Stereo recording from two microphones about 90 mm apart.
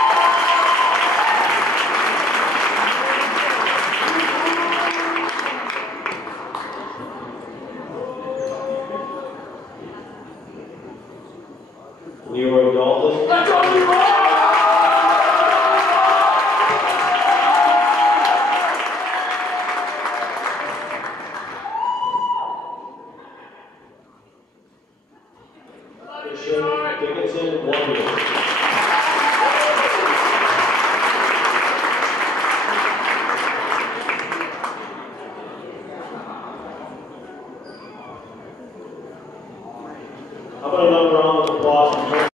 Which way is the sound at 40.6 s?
10° left (ahead or behind).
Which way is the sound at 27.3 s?
10° left (ahead or behind).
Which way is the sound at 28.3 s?
Centre (ahead or behind).